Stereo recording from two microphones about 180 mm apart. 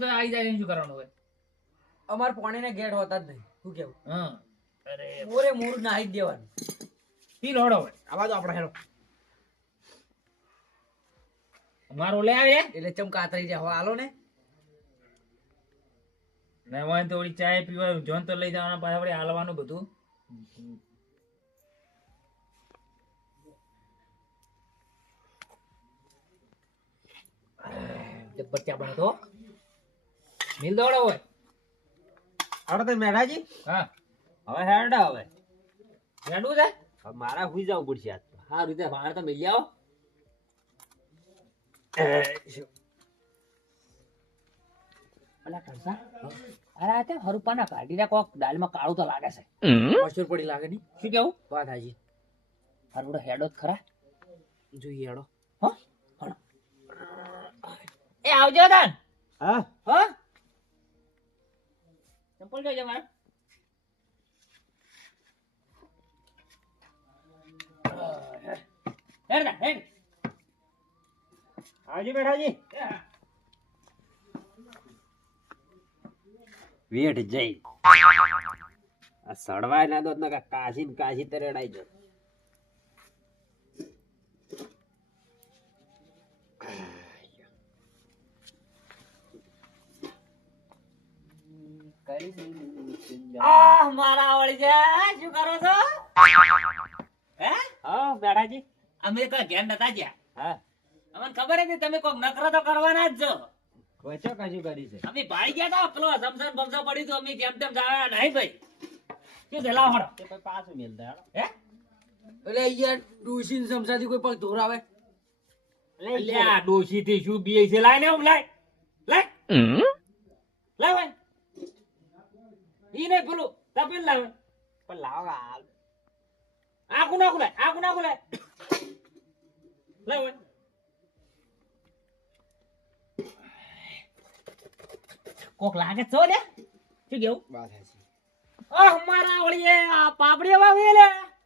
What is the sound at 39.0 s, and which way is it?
Speech, 75° right (ahead or behind).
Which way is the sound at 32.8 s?
Centre (ahead or behind).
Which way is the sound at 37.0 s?
5° right (ahead or behind).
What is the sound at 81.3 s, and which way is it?
Speech, 40° right (ahead or behind).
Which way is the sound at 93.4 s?
25° right (ahead or behind).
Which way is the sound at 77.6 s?
Centre (ahead or behind).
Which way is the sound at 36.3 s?
25° right (ahead or behind).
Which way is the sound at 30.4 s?
25° right (ahead or behind).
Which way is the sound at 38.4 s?
60° right (ahead or behind).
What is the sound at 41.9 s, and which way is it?
Speech, 5° left (ahead or behind).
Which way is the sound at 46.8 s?
50° right (ahead or behind).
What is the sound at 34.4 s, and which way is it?
A man's voice, centre (ahead or behind).